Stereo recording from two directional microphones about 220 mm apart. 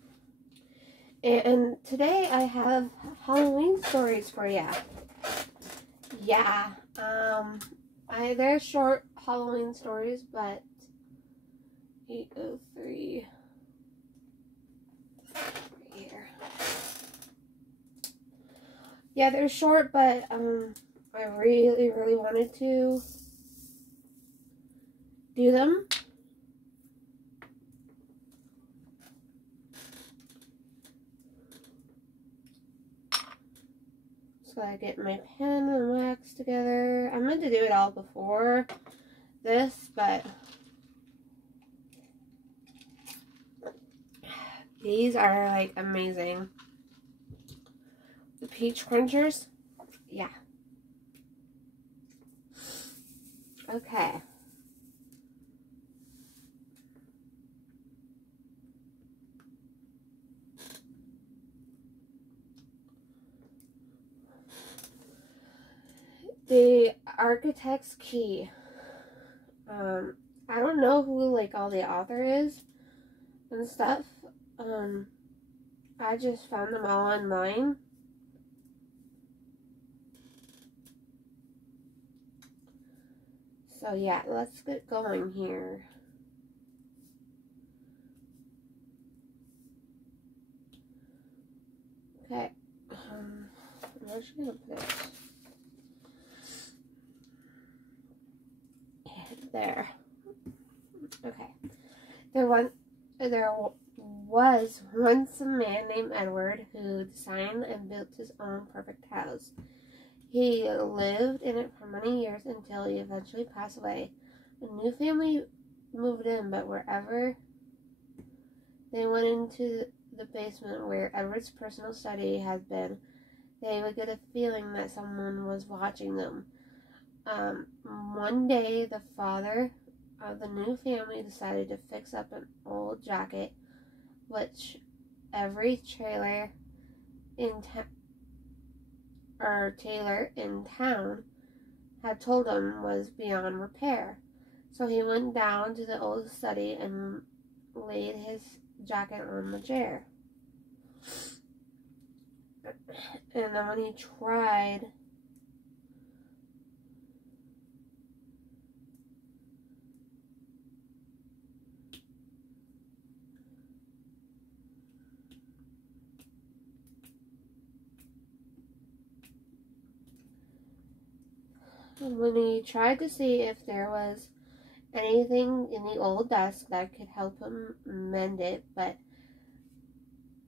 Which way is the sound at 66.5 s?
20° right (ahead or behind).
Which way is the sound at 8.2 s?
20° right (ahead or behind).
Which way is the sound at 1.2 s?
30° right (ahead or behind).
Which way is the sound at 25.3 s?
25° right (ahead or behind).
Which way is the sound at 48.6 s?
30° right (ahead or behind).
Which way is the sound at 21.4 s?
30° right (ahead or behind).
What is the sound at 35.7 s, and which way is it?
A woman's voice, 30° right (ahead or behind).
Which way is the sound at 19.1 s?
25° right (ahead or behind).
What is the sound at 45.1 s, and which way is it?
Speech, 30° right (ahead or behind).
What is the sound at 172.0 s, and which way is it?
Speech, 20° right (ahead or behind).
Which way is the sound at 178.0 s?
25° right (ahead or behind).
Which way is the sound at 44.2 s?
30° right (ahead or behind).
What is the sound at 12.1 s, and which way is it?
Speech, 25° right (ahead or behind).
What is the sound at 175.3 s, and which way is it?
Speech, 25° right (ahead or behind).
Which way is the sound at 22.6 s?
25° right (ahead or behind).